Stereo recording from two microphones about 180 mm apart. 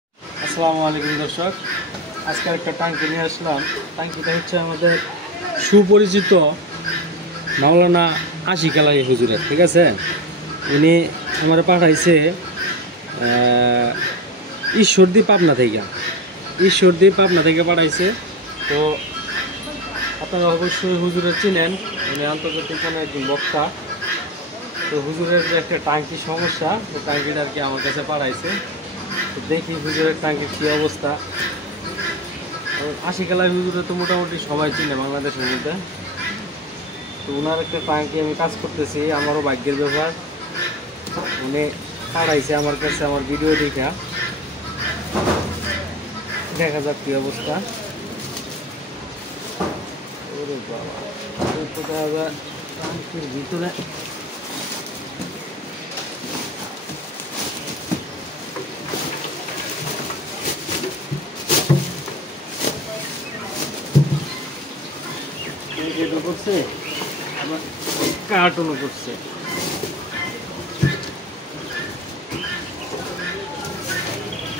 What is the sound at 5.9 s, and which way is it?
Speech, 80° right.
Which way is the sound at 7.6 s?
60° right (ahead or behind).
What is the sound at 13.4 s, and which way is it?
Speech, 70° right (ahead or behind).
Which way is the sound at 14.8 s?
75° right (ahead or behind).